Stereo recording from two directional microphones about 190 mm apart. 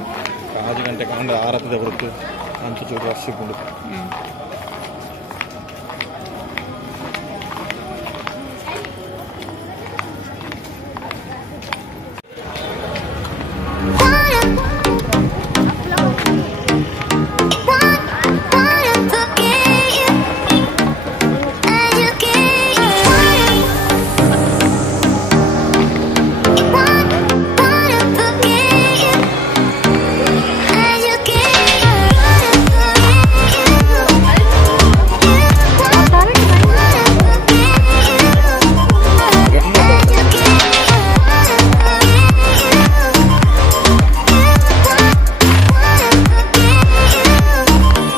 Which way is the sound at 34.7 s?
Centre (ahead or behind).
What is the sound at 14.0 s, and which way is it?
Music, centre (ahead or behind).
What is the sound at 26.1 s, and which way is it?
Music, centre (ahead or behind).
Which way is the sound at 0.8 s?
45° right (ahead or behind).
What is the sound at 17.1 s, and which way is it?
Music, centre (ahead or behind).